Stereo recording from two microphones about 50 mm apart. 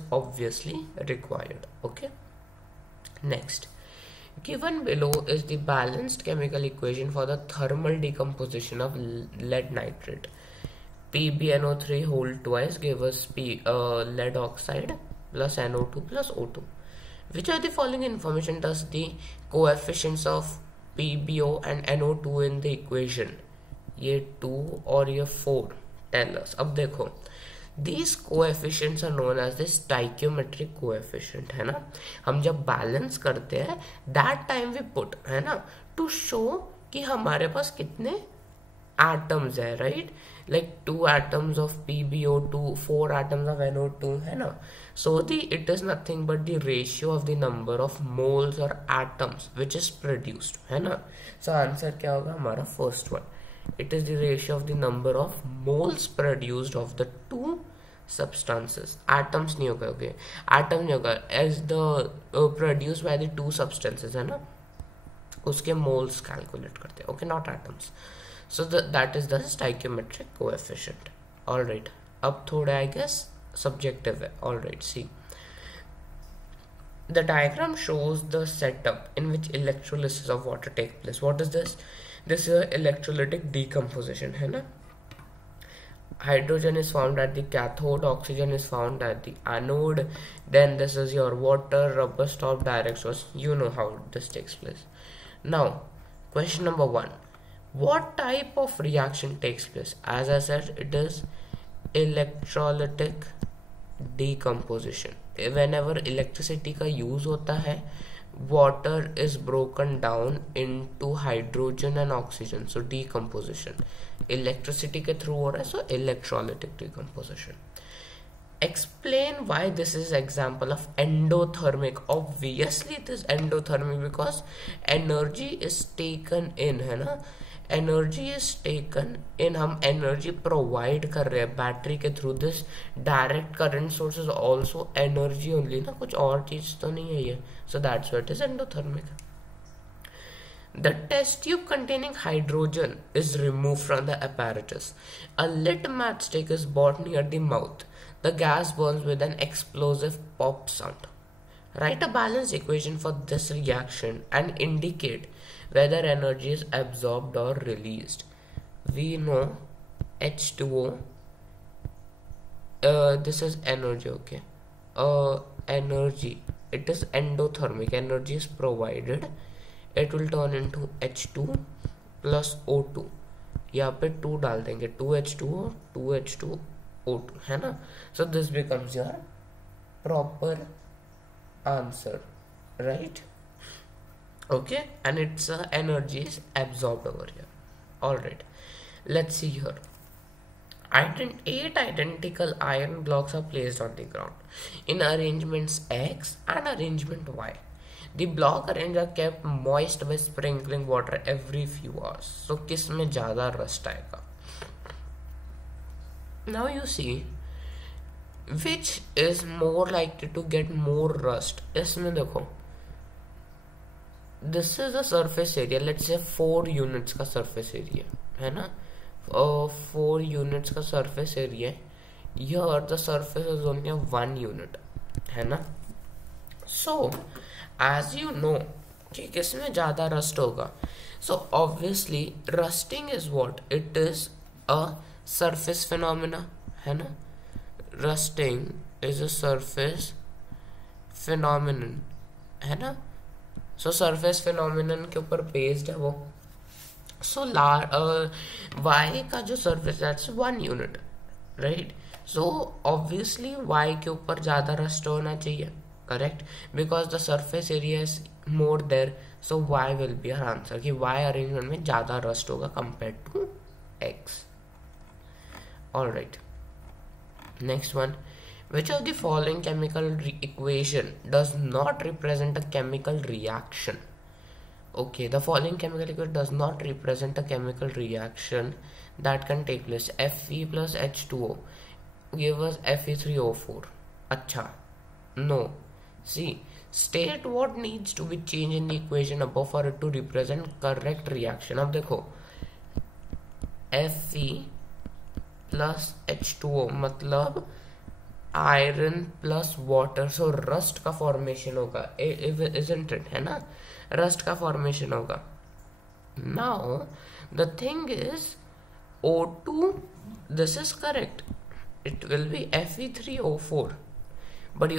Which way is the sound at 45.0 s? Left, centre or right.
Centre.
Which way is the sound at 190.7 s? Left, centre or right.
Right.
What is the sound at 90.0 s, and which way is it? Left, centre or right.
Speech, right.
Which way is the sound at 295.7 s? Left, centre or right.
Right.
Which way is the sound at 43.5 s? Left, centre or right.
Right.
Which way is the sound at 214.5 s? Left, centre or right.
Right.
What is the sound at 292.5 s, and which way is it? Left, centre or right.
Heart sounds, right.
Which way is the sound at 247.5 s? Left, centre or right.
Centre.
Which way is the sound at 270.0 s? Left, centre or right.
Centre.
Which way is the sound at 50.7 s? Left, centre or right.
Right.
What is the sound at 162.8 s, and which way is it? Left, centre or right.
Speech, centre.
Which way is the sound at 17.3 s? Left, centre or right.
Centre.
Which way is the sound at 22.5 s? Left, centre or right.
Centre.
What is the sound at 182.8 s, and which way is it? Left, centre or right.
Speech, right.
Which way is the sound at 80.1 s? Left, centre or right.
Centre.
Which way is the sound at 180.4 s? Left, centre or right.
Right.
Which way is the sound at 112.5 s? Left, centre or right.
Centre.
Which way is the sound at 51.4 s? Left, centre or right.
Right.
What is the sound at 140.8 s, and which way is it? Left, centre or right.
A woman's voice, right.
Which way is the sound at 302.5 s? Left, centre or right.
Centre.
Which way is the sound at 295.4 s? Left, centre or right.
Centre.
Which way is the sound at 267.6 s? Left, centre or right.
Right.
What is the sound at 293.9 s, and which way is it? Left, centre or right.
Speech, right.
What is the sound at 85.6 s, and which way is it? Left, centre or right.
Speech, right.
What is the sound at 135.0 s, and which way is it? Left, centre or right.
Speech, right.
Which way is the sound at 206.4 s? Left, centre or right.
Centre.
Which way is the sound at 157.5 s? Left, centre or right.
Right.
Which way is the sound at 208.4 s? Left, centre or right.
Centre.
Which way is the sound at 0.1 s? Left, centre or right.
Right.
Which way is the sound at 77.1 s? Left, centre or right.
Centre.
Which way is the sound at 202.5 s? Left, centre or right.
Centre.